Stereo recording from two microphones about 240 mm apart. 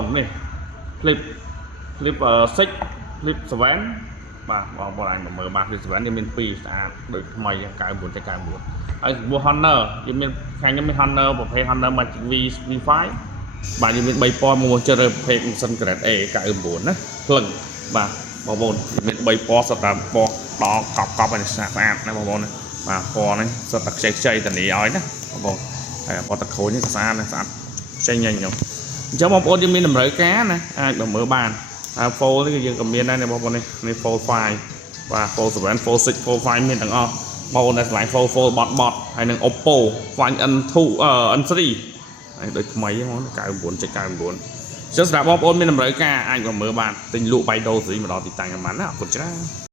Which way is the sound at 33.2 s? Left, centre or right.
Centre.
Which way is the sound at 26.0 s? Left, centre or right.
Centre.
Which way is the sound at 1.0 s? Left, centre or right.
Centre.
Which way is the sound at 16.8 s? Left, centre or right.
Right.